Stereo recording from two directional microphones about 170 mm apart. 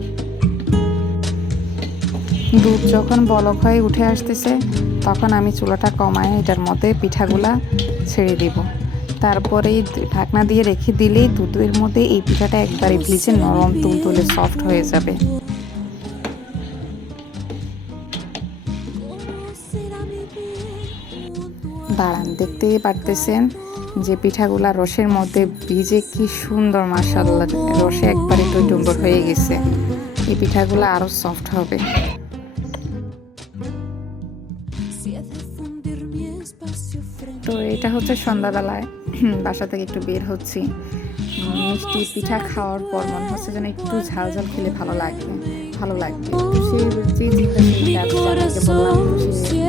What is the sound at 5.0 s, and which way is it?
Speech, 20° left (ahead or behind).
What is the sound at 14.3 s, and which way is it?
Speech, 20° left (ahead or behind).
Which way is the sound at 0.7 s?
Centre (ahead or behind).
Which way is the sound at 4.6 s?
Centre (ahead or behind).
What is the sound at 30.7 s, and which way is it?
Speech, 20° left (ahead or behind).